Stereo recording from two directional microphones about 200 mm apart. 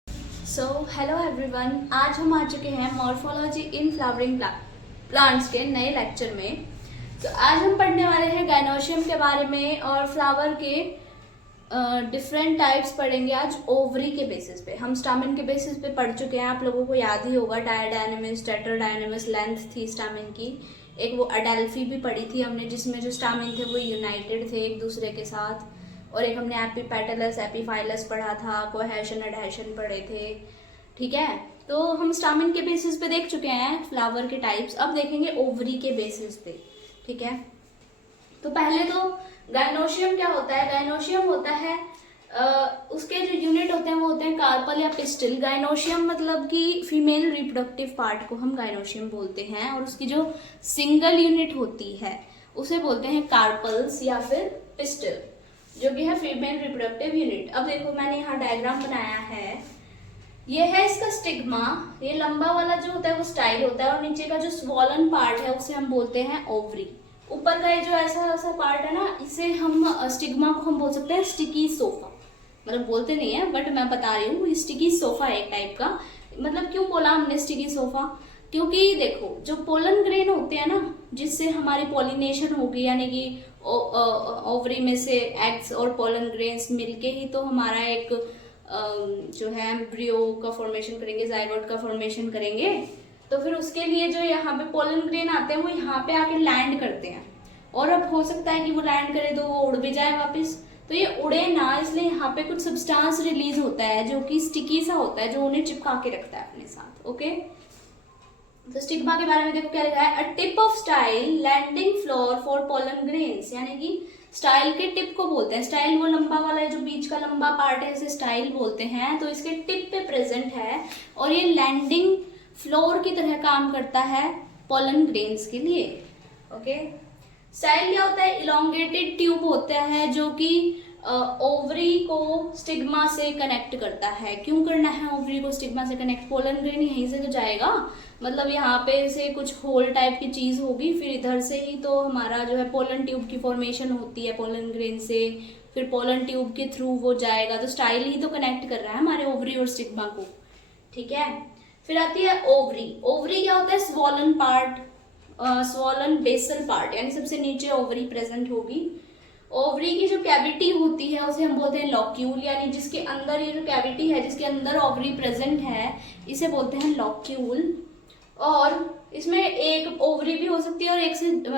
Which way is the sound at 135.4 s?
30° left (ahead or behind).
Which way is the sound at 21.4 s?
20° left (ahead or behind).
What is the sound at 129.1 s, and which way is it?
A woman's voice, 30° left (ahead or behind).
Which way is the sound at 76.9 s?
25° left (ahead or behind).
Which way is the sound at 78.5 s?
30° left (ahead or behind).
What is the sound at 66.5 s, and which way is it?
A woman's voice, 20° left (ahead or behind).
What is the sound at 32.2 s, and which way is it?
A woman's voice, 20° left (ahead or behind).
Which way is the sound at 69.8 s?
35° left (ahead or behind).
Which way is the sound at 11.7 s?
20° left (ahead or behind).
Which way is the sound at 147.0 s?
25° left (ahead or behind).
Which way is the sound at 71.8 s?
25° left (ahead or behind).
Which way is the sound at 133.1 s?
25° left (ahead or behind).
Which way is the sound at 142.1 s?
25° left (ahead or behind).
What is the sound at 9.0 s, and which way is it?
A woman's voice, 15° left (ahead or behind).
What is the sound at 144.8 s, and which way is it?
A woman's voice, 30° left (ahead or behind).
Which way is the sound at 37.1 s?
15° left (ahead or behind).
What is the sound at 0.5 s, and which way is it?
A woman's voice, 20° left (ahead or behind).